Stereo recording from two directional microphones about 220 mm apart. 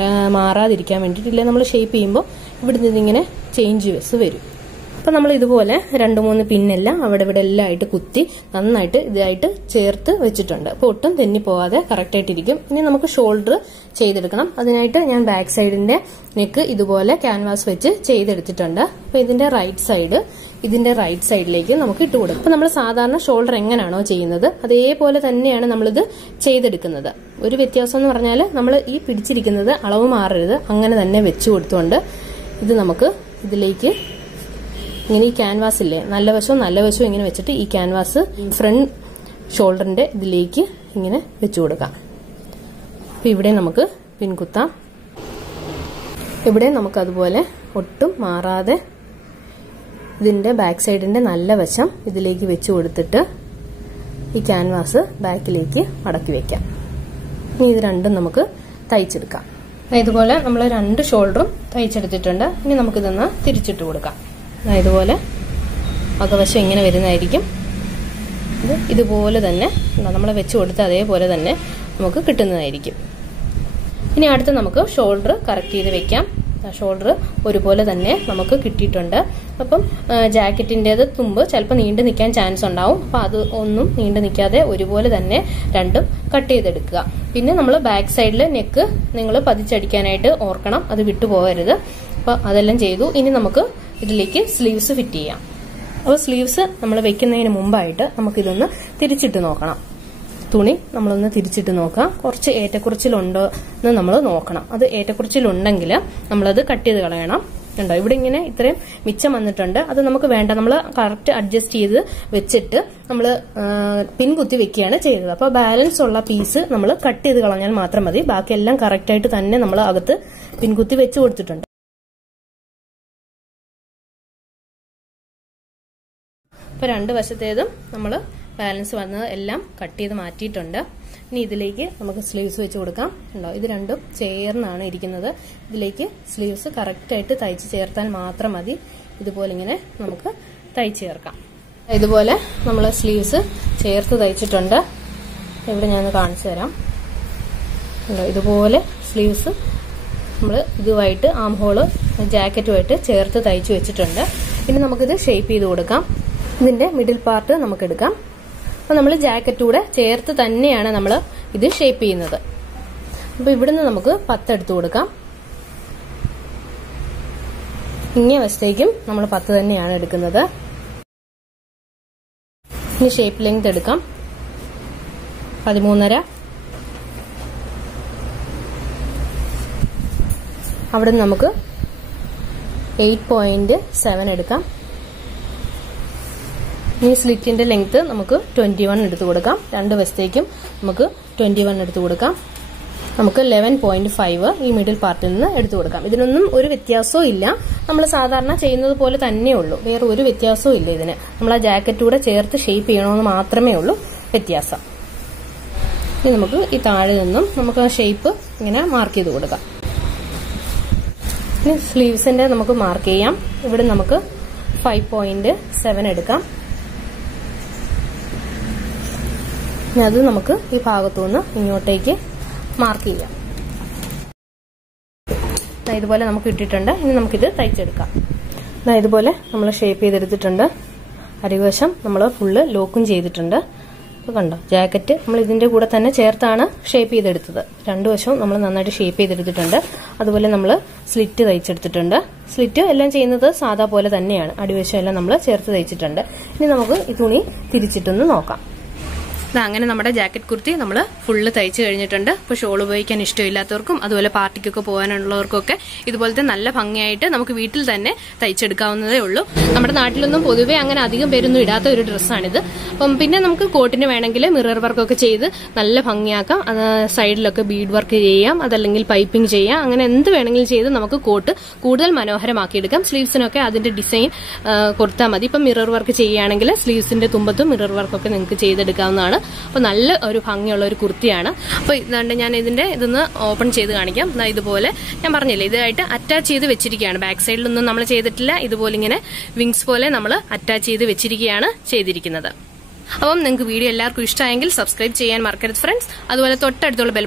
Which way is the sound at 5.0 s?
10° right (ahead or behind).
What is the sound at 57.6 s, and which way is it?
A woman's voice, 10° right (ahead or behind).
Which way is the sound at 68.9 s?
Centre (ahead or behind).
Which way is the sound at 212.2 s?
10° right (ahead or behind).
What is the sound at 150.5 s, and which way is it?
Speech, 5° left (ahead or behind).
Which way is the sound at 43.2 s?
20° right (ahead or behind).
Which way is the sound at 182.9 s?
15° right (ahead or behind).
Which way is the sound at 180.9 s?
10° right (ahead or behind).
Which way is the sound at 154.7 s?
15° right (ahead or behind).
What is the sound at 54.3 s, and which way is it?
A woman's voice, 15° right (ahead or behind).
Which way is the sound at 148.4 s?
5° left (ahead or behind).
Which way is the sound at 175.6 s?
25° right (ahead or behind).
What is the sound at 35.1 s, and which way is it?
A woman's voice, 15° right (ahead or behind).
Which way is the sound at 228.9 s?
10° right (ahead or behind).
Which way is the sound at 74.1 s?
5° left (ahead or behind).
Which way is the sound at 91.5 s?
Centre (ahead or behind).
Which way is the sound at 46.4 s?
15° right (ahead or behind).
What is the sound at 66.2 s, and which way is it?
A woman's voice, centre (ahead or behind).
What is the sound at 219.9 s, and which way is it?
A woman's voice, 10° right (ahead or behind).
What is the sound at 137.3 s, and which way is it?
A woman's voice, 15° right (ahead or behind).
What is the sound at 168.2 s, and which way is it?
A woman's voice, 15° right (ahead or behind).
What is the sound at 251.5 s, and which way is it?
A woman's voice, centre (ahead or behind).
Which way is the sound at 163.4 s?
15° right (ahead or behind).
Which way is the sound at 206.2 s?
20° right (ahead or behind).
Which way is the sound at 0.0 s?
20° right (ahead or behind).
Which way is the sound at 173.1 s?
20° right (ahead or behind).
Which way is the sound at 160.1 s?
5° right (ahead or behind).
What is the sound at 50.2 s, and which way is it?
A woman's voice, 15° right (ahead or behind).